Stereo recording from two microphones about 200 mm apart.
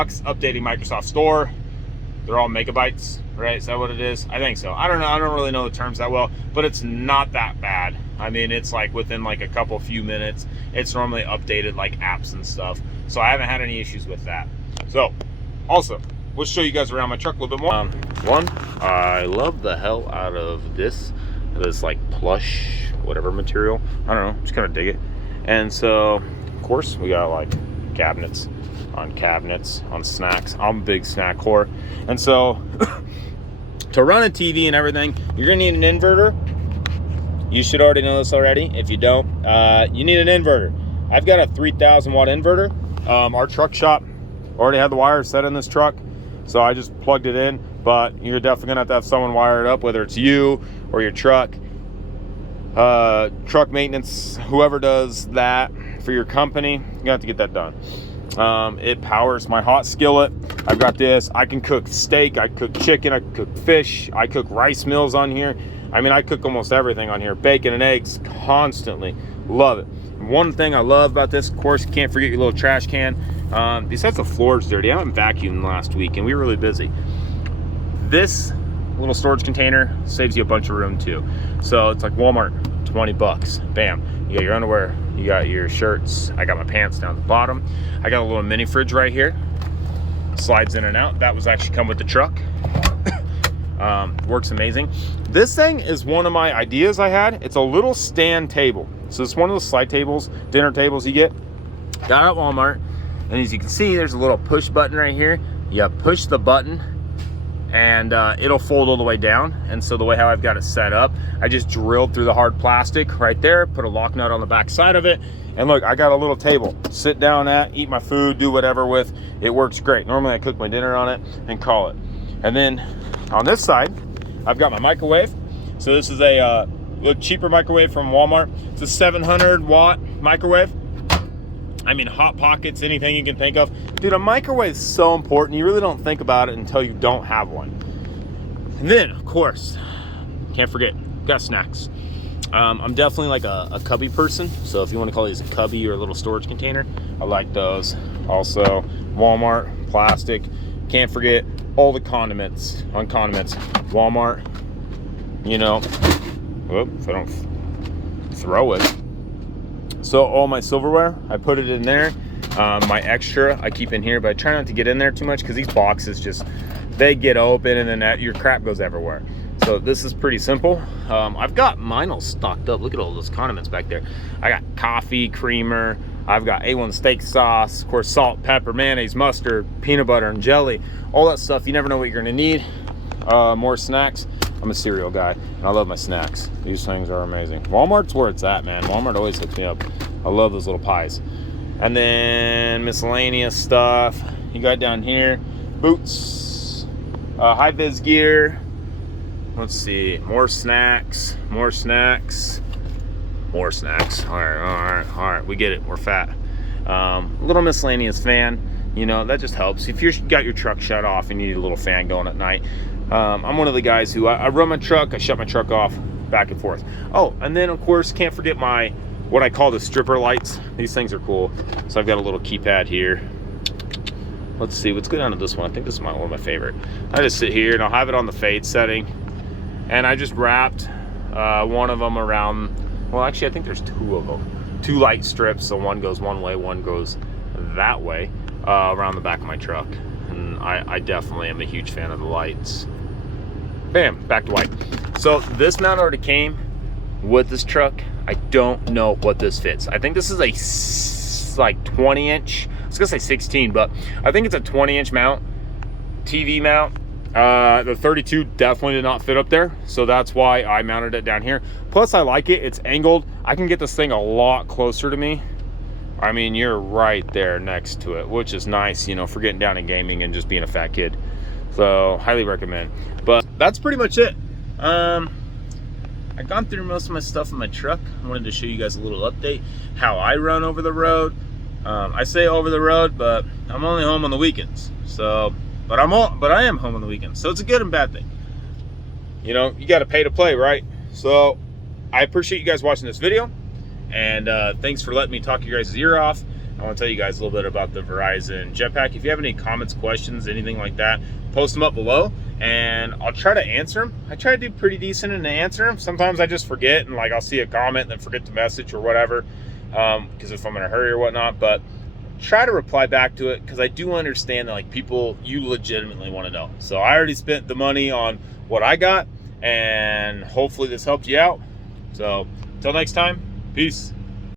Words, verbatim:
Updating Microsoft Store. They're all megabytes, right? Is that what it is? I think so. I don't know. I don't really know the terms that well, but it's not that bad. I mean, it's like within like a couple few minutes, it's normally updated like apps and stuff. So I haven't had any issues with that. So also, we'll show you guys around my truck a little bit more. Um, one, I love the hell out of this, this like plush, whatever material. I don't know, just kind of dig it. And so, of course, we got like cabinets on cabinets on snacks. I'm a big snack whore, and so to run a T V and everything, you're gonna need an inverter. You should already know this already. If you don't, uh, you need an inverter. I've got a three thousand watt inverter. Um, our truck shop already had the wire set in this truck, so I just plugged it in. But you're definitely gonna have to have someone wire it up, whether it's you or your truck, uh, truck maintenance, whoever does that for your company. You're gonna have to get that done. Um, it powers my hot skillet. I've got this. I can cook steak, I cook chicken, I can cook fish, I cook rice meals on here. I mean, I cook almost everything on here. Bacon and eggs constantly. Love it. One thing I love about this, of course, you can't forget your little trash can. Um, besides the floor's dirty, I haven't vacuumed last week and we were really busy. This little storage container saves you a bunch of room too. So it's like Walmart, twenty bucks. Bam. You got your underwear, you got your shirts. I got my pants down at the bottom. I got a little mini fridge right here. Slides in and out. That was actually come with the truck. um, works amazing. This thing is one of my ideas I had. It's a little stand table. So it's one of those slide tables, dinner tables you get. Got it at Walmart. And as you can see, there's a little push button right here. You push the button and uh, it'll fold all the way down. And so the way how I've got it set up, I just drilled through the hard plastic right there, put a lock nut on the back side of it. And look, I got a little table, sit down at, eat my food, do whatever with. It works great. Normally I cook my dinner on it and call it. And then on this side, I've got my microwave. So this is a uh, little cheaper microwave from Walmart. It's a seven hundred watt microwave. I mean, hot pockets, anything you can think of. Dude, a microwave is so important. You really don't think about it until you don't have one. And then, of course, can't forget, got snacks. Um, I'm definitely like a, a cubby person. So if you want to call these a cubby or a little storage container, I like those. Also, Walmart, plastic. Can't forget all the condiments on condiments. Walmart, you know, whoop, if I don't throw it. So all my silverware, I put it in there. Um, my extra I keep in here, but I try not to get in there too much because these boxes just they get open and then that, your crap goes everywhere. So this is pretty simple. Um, I've got mine all stocked up. Look at all those condiments back there. I got coffee, creamer. I've got A one steak sauce, of course, salt, pepper, mayonnaise, mustard, peanut butter, and jelly. All that stuff. You never know what you're going to need. Uh, more snacks. I'm a cereal guy, and I love my snacks. These things are amazing. Walmart's where it's at, man. Walmart always hooks me up. I love those little pies. And then miscellaneous stuff. You got down here, boots, uh, high-vis gear. Let's see, more snacks, more snacks, more snacks. All right, all right, all right. We get it. We're fat. Um, a little miscellaneous fan. You know, that just helps. If you've got your truck shut off and you need a little fan going at night. Um, I'm one of the guys who, I, I run my truck, I shut my truck off, back and forth. Oh, and then, of course, can't forget my, what I call the stripper lights. These things are cool. So I've got a little keypad here. Let's see, let's go down to this one. I think this is my, one of my favorite. I just sit here, and I'll have it on the fade setting. And I just wrapped uh, one of them around, well, actually, I think there's two of them. Two light strips, so one goes one way, one goes that way, uh, around the back of my truck. And I, I definitely am a huge fan of the lights. Bam, back to white. So this mount already came with this truck. I don't know what this fits. I think this is a like twenty inch, I was gonna say sixteen, but I think it's a twenty inch mount, T V mount. Uh, the thirty-two definitely did not fit up there, so that's why I mounted it down here. Plus, I like it. It's angled. I can get this thing a lot closer to me. I mean, you're right there next to it, which is nice, you know, for getting down in gaming and just being a fat kid. So, highly recommend. But that's pretty much it. Um, I've gone through most of my stuff in my truck. I wanted to show you guys a little update, how I run over the road. Um, I say over the road, but I'm only home on the weekends. So... But I'm all, but I am home on the weekends, so it's a good and bad thing. You know, you got to pay to play, right? So I appreciate you guys watching this video, and uh, thanks for letting me talk your guys' ear off. I want to tell you guys a little bit about the Verizon Jetpack. If you have any comments, questions, anything like that, post them up below, and I'll try to answer them. I try to do pretty decent in answer them. Sometimes I just forget, and like I'll see a comment and then forget to message or whatever, um, because if I'm in a hurry or whatnot, but try to reply back to it, because I do understand that like people, you legitimately want to know. So I already spent the money on what I got, and hopefully this helped you out. So until next time, peace.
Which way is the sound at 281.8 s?
Centre (ahead or behind).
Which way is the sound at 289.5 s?
5° left (ahead or behind).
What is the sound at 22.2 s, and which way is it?
Speech, 5° left (ahead or behind).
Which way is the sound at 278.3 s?
5° left (ahead or behind).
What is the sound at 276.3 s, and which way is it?
Speech, 5° left (ahead or behind).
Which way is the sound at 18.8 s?
10° left (ahead or behind).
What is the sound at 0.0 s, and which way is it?
Speech, 10° left (ahead or behind).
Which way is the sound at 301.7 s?
5° left (ahead or behind).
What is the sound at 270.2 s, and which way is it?
Speech, 70° left (ahead or behind).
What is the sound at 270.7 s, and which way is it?
Speech, 15° left (ahead or behind).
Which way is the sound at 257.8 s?
10° left (ahead or behind).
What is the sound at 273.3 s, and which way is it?
Speech, centre (ahead or behind).